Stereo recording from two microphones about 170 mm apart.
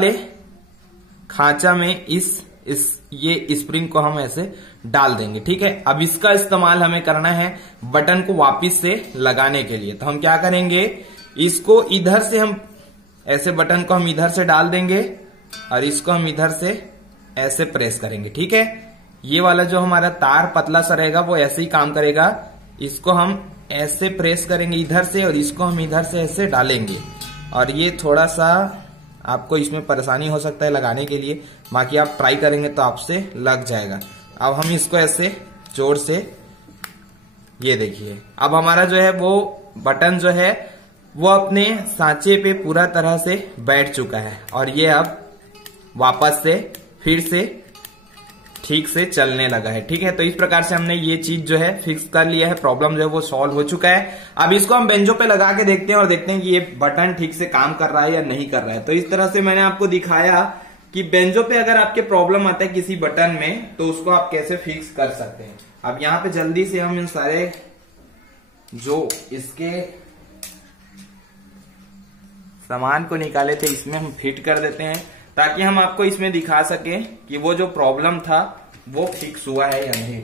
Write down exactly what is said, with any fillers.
खांचा में इस इस ये स्प्रिंग को हम ऐसे डाल देंगे। ठीक है, अब इसका इस्तेमाल हमें करना है बटन को वापस से लगाने के लिए। तो हम क्या करेंगे, इसको इधर से हम ऐसे बटन को हम इधर से डाल देंगे और इसको हम इधर से ऐसे प्रेस करेंगे। ठीक है, ये वाला जो हमारा तार पतला सा रहेगा वो ऐसे ही काम करेगा। इसको हम ऐसे प्रेस करेंगे इधर से और इसको हम इधर से ऐसे डालेंगे। और ये थोड़ा सा आपको इसमें परेशानी हो सकता है लगाने के लिए, बाकी आप ट्राई करेंगे तो आपसे लग जाएगा। अब हम इसको ऐसे जोर से, ये देखिए, अब हमारा जो है वो बटन जो है वो अपने सांचे पे पूरा तरह से बैठ चुका है और ये अब वापस से फिर से ठीक से चलने लगा है। ठीक है, तो इस प्रकार से हमने ये चीज जो है फिक्स कर लिया है, प्रॉब्लम जो है वो सॉल्व हो चुका है। अब इसको हम बेंचो पे लगा के देखते हैं और देखते हैं कि ये बटन ठीक से काम कर रहा है या नहीं कर रहा है। तो इस तरह से मैंने आपको दिखाया कि बेंचो पे अगर आपके प्रॉब्लम आता है किसी बटन में तो उसको आप कैसे फिक्स कर सकते हैं। अब यहाँ पे जल्दी से हम इन सारे जो इसके सामान को निकाले थे इसमें हम फिट कर देते हैं ताकि हम आपको इसमें दिखा सकें कि वो जो प्रॉब्लम था वो फिक्स हुआ है या नहीं।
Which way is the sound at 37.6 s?
35° right (ahead or behind).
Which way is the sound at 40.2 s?
30° right (ahead or behind).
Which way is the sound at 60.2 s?
45° right (ahead or behind).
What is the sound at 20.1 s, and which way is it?
A man's voice, 30° right (ahead or behind).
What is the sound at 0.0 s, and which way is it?
A man's voice, 30° right (ahead or behind).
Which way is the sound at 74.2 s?
45° right (ahead or behind).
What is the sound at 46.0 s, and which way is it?
Speech, 30° right (ahead or behind).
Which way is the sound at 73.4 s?
20° right (ahead or behind).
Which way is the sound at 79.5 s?
55° right (ahead or behind).